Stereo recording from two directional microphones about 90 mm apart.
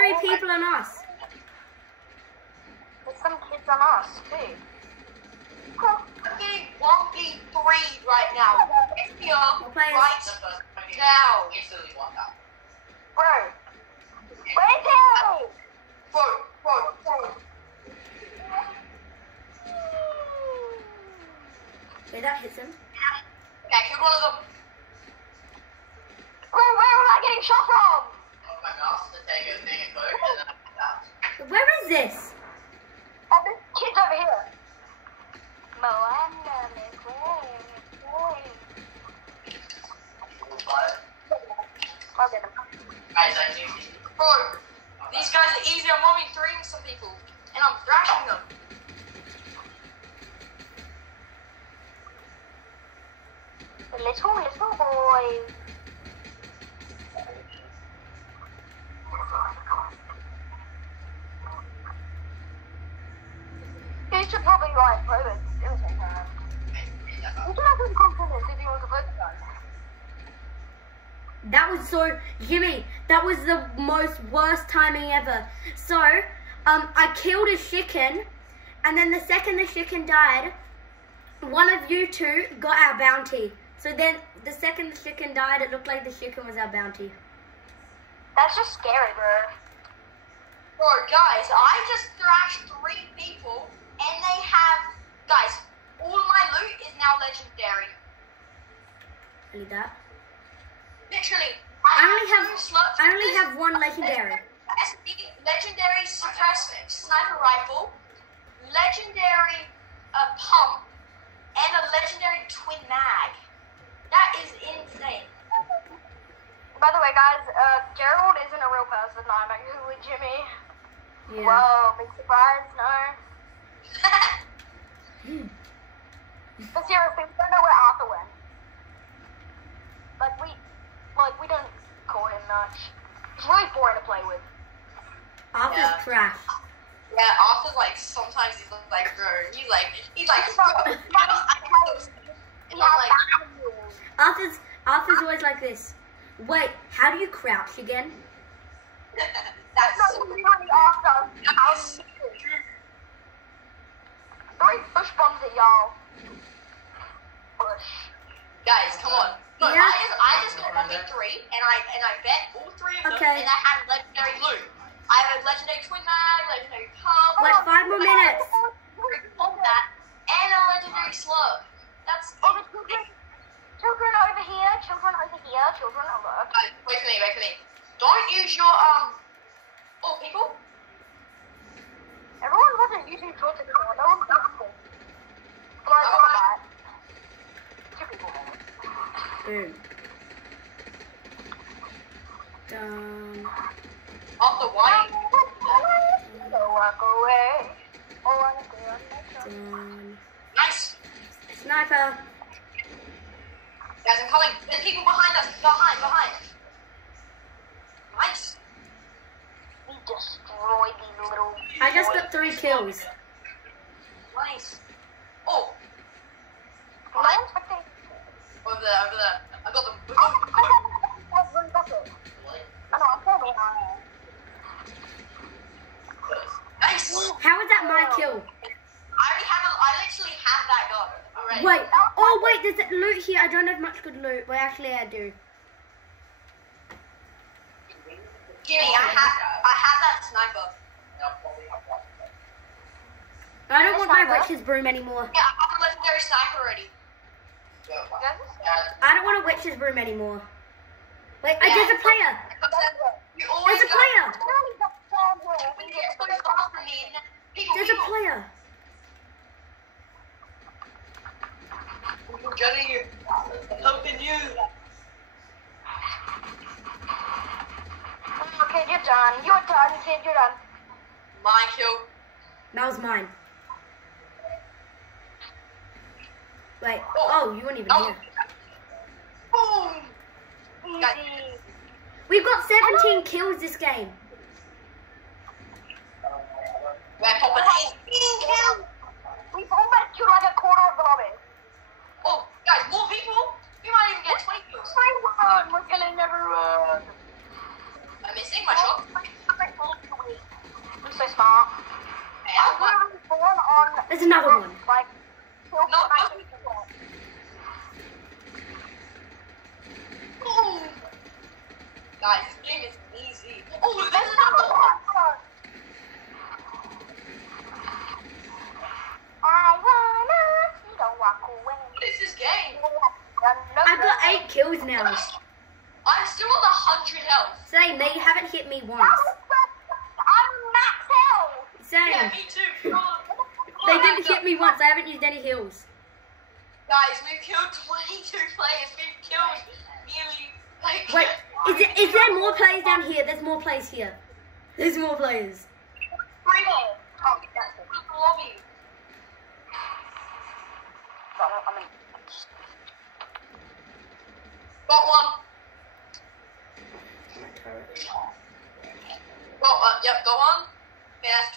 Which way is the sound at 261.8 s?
35° left (ahead or behind).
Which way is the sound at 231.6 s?
35° left (ahead or behind).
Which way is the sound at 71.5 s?
30° left (ahead or behind).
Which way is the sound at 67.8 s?
35° left (ahead or behind).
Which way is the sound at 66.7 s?
30° left (ahead or behind).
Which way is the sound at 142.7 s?
35° left (ahead or behind).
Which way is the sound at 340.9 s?
35° left (ahead or behind).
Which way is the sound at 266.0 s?
30° left (ahead or behind).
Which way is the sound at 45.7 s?
35° left (ahead or behind).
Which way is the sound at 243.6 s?
40° left (ahead or behind).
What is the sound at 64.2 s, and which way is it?
Speech, 35° left (ahead or behind).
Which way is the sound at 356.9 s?
30° left (ahead or behind).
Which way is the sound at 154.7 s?
35° left (ahead or behind).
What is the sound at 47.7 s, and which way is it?
Music, 35° left (ahead or behind).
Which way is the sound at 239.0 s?
35° left (ahead or behind).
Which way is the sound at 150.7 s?
35° left (ahead or behind).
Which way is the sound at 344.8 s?
30° left (ahead or behind).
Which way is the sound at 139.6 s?
35° left (ahead or behind).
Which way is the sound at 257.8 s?
35° left (ahead or behind).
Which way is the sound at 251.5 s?
35° left (ahead or behind).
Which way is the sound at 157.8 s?
35° left (ahead or behind).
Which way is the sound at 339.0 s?
35° left (ahead or behind).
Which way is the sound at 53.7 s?
30° left (ahead or behind).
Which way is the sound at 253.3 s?
35° left (ahead or behind).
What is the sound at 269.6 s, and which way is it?
A woman's voice, 30° left (ahead or behind).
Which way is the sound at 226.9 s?
30° left (ahead or behind).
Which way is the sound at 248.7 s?
35° left (ahead or behind).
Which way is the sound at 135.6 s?
30° left (ahead or behind).